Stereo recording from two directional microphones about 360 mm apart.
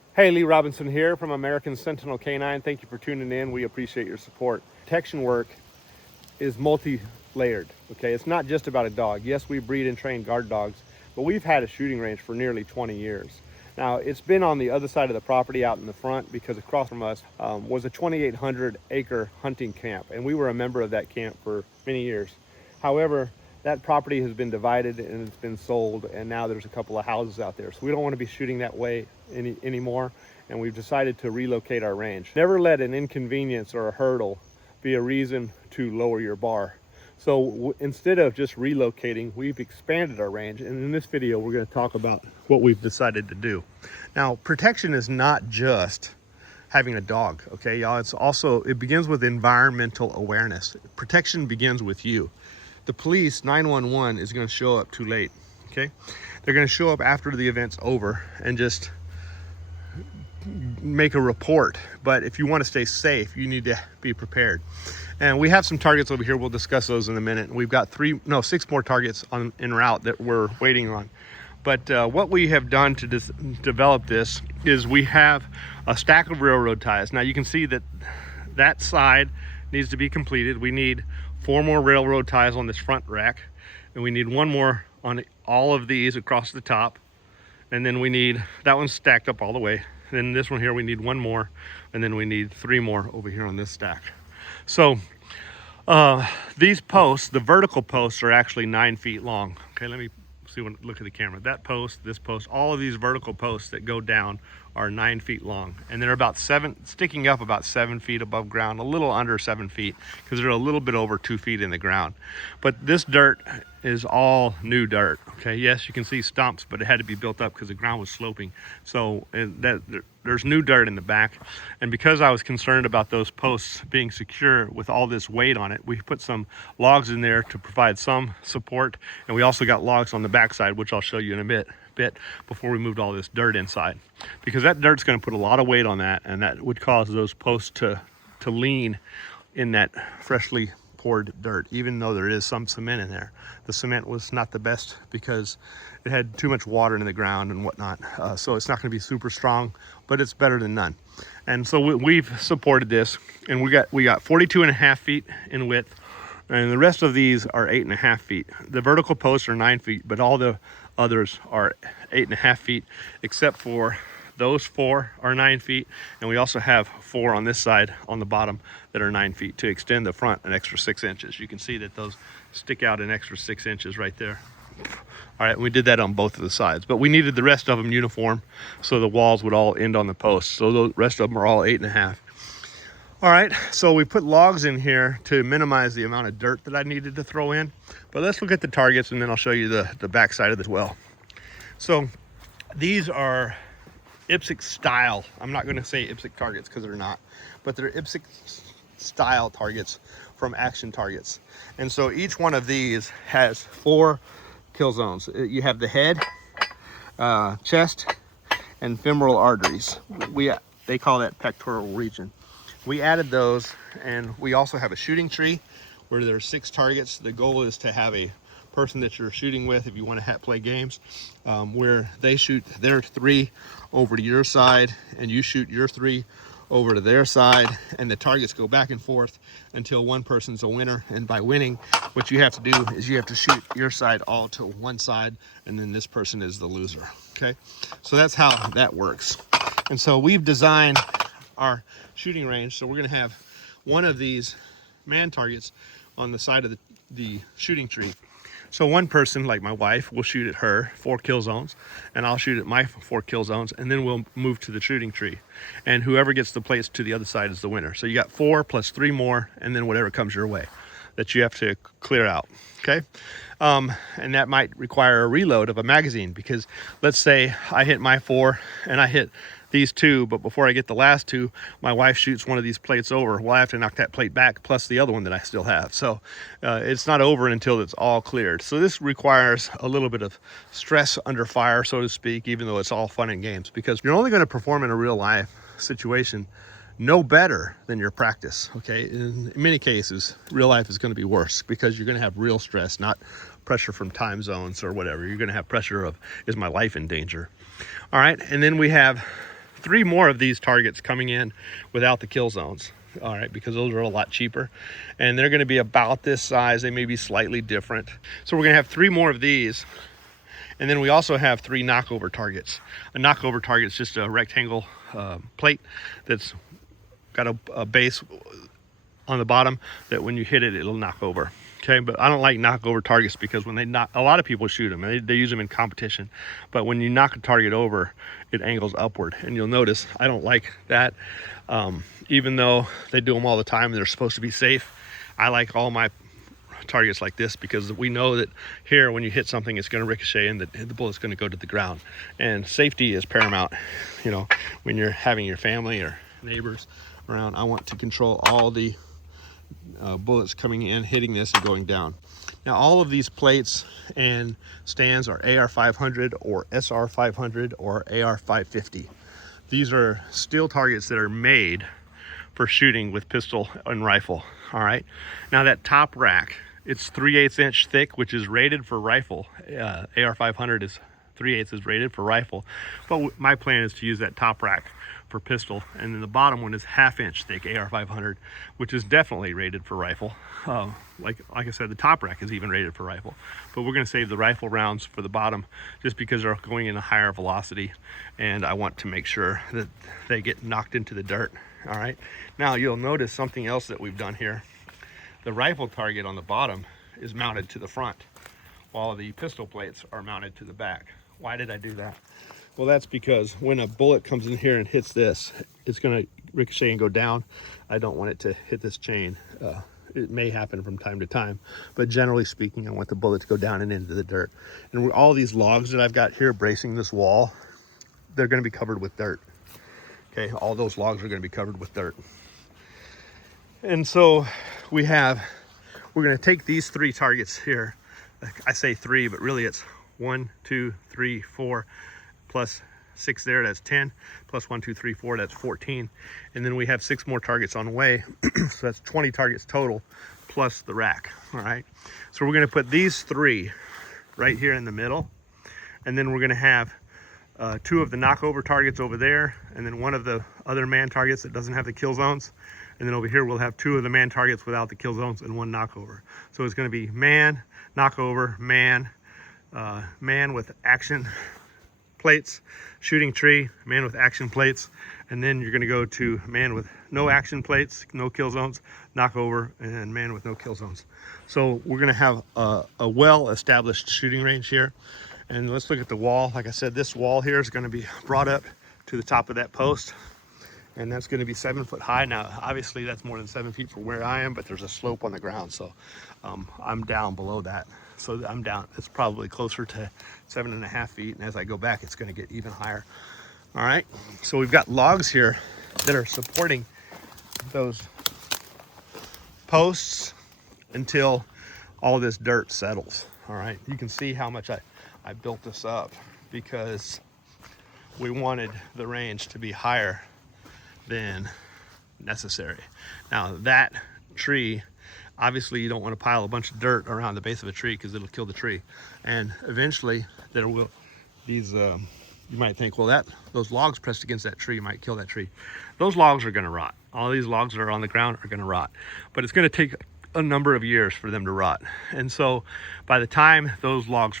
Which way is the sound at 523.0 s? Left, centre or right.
Centre.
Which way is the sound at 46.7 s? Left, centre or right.
Centre.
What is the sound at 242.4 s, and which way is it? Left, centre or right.
Speech, centre.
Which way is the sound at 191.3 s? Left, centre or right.
Centre.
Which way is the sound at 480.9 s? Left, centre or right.
Centre.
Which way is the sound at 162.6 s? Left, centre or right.
Centre.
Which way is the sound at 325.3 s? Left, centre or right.
Centre.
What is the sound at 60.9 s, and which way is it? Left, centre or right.
Speech, centre.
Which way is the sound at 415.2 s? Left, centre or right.
Centre.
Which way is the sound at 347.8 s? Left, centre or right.
Centre.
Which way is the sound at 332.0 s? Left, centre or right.
Centre.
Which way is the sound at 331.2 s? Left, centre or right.
Right.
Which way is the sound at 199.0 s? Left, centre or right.
Centre.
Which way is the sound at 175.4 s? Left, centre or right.
Centre.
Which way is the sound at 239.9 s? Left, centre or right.
Right.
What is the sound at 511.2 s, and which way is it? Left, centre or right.
Speech, centre.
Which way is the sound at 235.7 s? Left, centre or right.
Right.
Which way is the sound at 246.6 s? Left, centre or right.
Centre.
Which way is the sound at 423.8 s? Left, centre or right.
Centre.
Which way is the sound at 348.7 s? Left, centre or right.
Centre.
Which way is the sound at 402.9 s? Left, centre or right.
Centre.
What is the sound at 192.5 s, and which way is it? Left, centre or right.
Speech, centre.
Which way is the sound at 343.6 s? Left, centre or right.
Centre.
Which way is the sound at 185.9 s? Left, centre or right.
Centre.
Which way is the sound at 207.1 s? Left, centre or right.
Centre.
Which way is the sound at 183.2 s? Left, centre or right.
Centre.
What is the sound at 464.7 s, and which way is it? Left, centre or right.
Speech, centre.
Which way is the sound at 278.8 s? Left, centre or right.
Centre.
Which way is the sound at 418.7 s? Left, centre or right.
Centre.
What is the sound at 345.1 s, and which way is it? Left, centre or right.
Speech, centre.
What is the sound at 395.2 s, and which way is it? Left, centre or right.
Speech, centre.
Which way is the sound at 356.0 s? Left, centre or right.
Centre.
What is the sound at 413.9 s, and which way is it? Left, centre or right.
Speech, centre.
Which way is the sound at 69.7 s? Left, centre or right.
Centre.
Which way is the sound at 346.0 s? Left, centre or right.
Centre.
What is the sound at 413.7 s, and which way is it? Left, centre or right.
Speech, centre.